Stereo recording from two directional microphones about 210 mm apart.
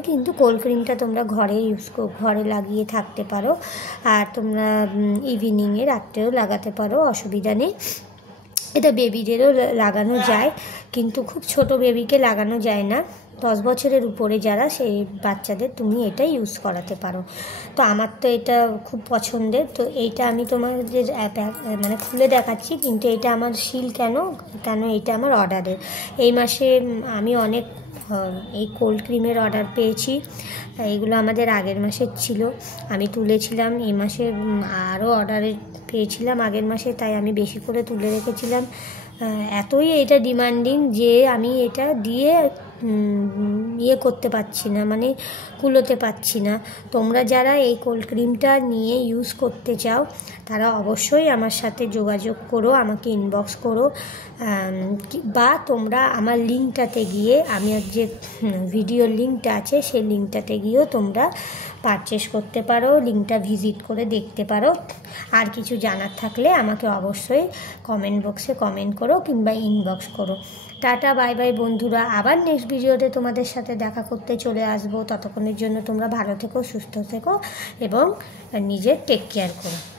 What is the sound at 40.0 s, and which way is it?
A woman's voice, 35° left (ahead or behind).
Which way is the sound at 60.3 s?
35° left (ahead or behind).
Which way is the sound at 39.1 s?
40° left (ahead or behind).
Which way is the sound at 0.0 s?
40° left (ahead or behind).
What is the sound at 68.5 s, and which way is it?
A woman's voice, 40° left (ahead or behind).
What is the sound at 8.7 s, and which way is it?
A woman's voice, 40° left (ahead or behind).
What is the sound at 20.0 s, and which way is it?
A woman's voice, 30° left (ahead or behind).